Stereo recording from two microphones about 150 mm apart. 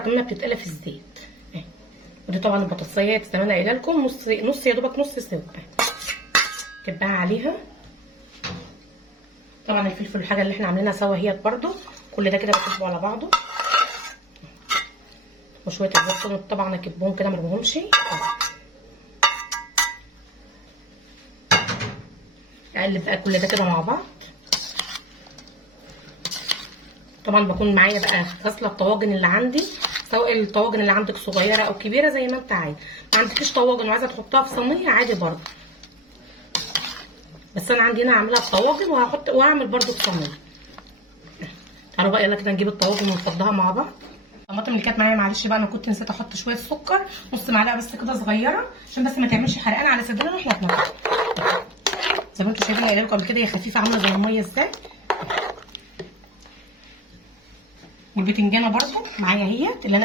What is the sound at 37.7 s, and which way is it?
A woman's voice, 45° right (ahead or behind).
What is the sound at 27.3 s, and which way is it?
A woman's voice, 40° right (ahead or behind).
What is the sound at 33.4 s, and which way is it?
A woman's voice, 40° right (ahead or behind).